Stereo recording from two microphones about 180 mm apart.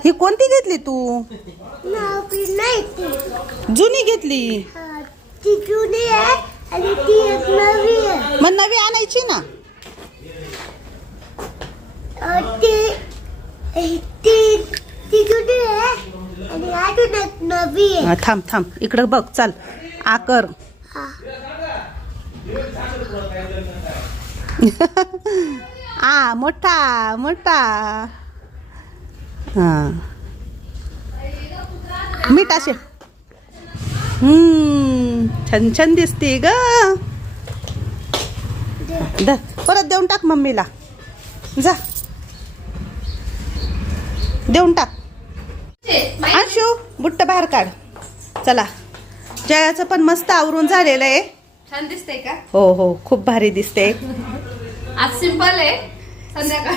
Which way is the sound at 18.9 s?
10° right (ahead or behind).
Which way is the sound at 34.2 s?
15° right (ahead or behind).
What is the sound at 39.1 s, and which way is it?
Speech, 10° right (ahead or behind).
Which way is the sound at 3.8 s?
40° right (ahead or behind).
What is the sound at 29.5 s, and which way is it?
A woman's voice, 20° right (ahead or behind).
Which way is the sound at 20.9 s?
Centre (ahead or behind).